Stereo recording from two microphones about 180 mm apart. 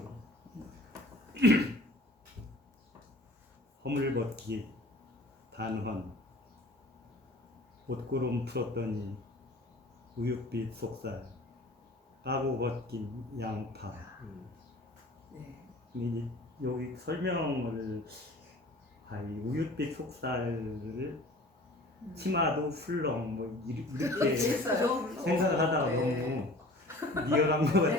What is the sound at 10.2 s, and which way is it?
Speech, 65° right (ahead or behind).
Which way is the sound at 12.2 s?
65° right (ahead or behind).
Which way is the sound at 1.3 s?
70° right (ahead or behind).